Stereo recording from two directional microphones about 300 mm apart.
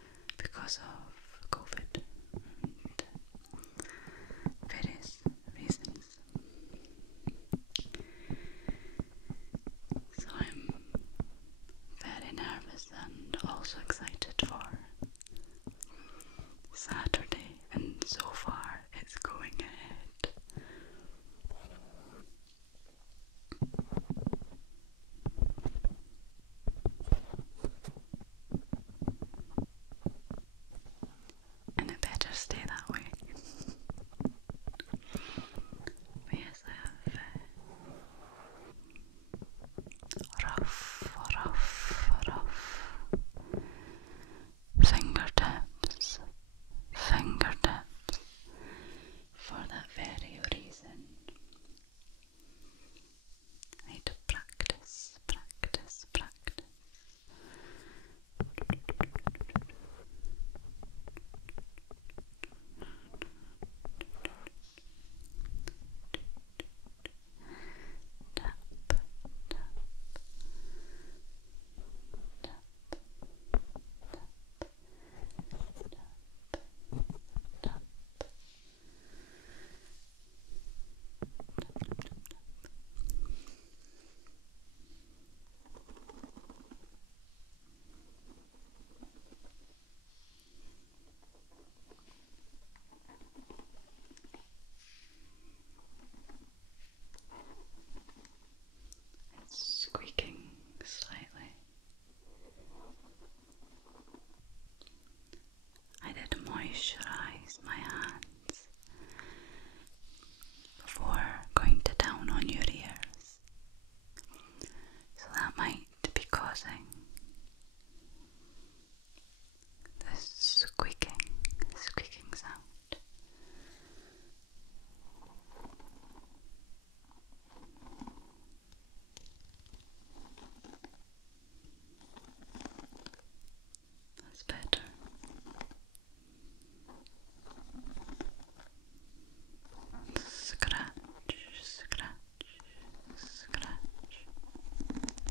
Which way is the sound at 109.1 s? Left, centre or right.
Right.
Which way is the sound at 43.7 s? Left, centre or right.
Right.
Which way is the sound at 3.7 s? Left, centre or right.
Left.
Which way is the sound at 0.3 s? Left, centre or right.
Left.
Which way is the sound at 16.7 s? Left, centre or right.
Left.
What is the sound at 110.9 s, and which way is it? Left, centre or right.
Whispering, right.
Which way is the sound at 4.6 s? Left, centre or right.
Left.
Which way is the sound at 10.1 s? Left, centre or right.
Left.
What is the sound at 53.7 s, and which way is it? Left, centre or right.
Whispering, left.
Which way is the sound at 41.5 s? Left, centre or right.
Right.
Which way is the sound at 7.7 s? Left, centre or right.
Left.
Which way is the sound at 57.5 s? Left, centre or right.
Left.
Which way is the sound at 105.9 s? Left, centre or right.
Right.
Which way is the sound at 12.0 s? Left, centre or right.
Left.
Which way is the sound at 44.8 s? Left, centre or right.
Right.